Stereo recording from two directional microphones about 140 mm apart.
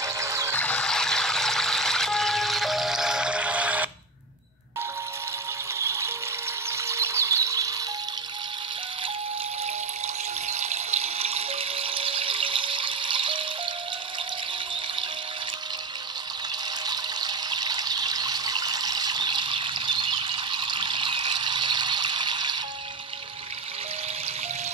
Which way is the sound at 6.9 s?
20° right (ahead or behind).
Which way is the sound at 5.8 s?
20° right (ahead or behind).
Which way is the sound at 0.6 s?
10° left (ahead or behind).